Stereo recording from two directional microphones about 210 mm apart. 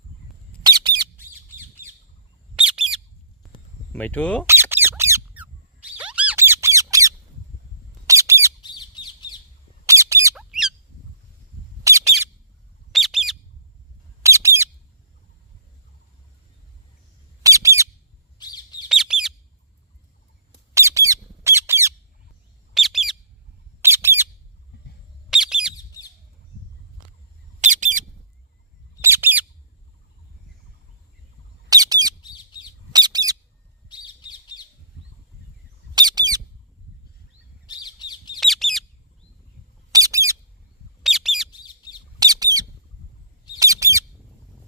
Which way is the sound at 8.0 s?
15° right (ahead or behind).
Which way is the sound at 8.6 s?
20° left (ahead or behind).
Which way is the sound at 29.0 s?
10° right (ahead or behind).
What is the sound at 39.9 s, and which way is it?
Bird, 15° right (ahead or behind).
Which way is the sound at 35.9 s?
20° right (ahead or behind).